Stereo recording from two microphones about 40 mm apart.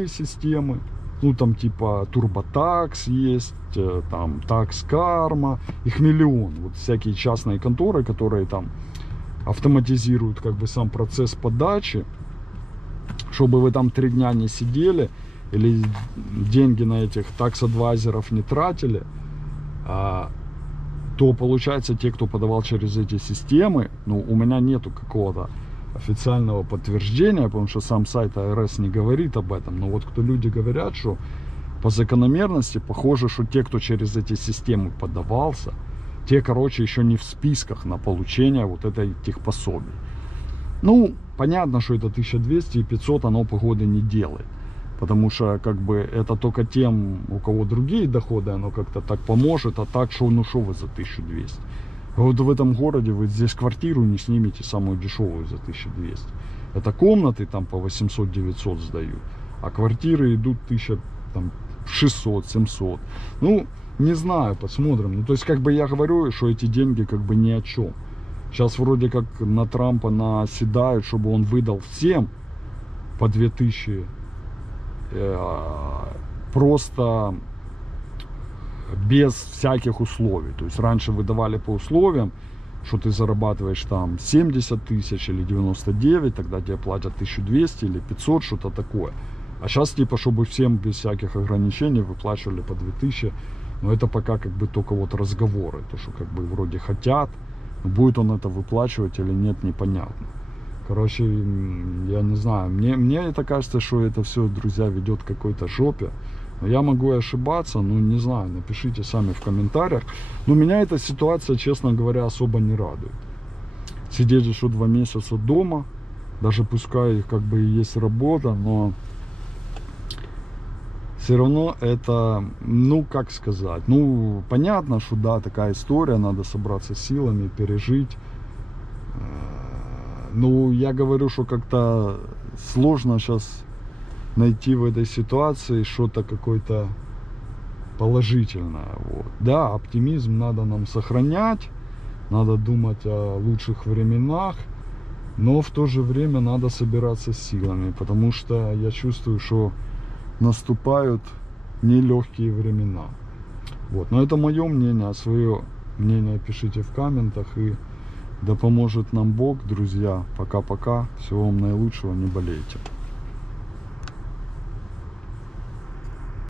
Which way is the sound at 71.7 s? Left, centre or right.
Centre.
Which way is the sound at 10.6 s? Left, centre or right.
Centre.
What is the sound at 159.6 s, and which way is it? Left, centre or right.
Speech, right.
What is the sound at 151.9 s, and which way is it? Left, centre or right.
Speech, centre.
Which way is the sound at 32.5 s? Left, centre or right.
Right.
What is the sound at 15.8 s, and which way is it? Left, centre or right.
Speech, centre.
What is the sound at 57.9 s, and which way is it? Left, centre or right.
Speech, centre.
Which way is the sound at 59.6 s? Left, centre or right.
Centre.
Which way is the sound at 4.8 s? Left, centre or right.
Centre.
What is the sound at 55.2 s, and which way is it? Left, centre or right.
Speech, centre.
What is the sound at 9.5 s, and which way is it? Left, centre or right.
Speech, centre.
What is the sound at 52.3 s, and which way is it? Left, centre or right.
Speech, right.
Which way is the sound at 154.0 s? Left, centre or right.
Centre.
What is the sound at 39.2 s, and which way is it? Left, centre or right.
Speech, centre.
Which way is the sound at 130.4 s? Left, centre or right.
Centre.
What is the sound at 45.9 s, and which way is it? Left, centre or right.
Speech, centre.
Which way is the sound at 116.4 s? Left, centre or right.
Centre.